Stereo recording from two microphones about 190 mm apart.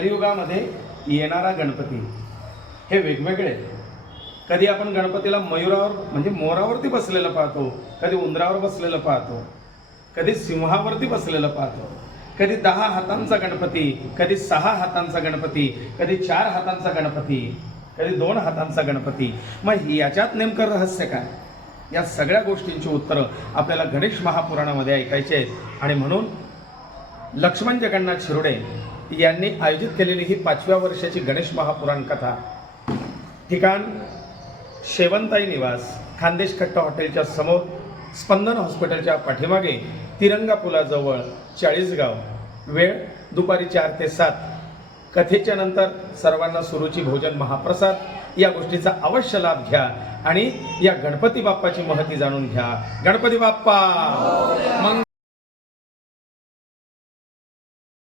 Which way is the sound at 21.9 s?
15° left (ahead or behind).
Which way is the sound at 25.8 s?
15° left (ahead or behind).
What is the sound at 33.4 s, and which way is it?
A man's voice, 15° left (ahead or behind).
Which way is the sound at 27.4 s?
15° left (ahead or behind).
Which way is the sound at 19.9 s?
15° left (ahead or behind).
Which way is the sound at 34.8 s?
15° left (ahead or behind).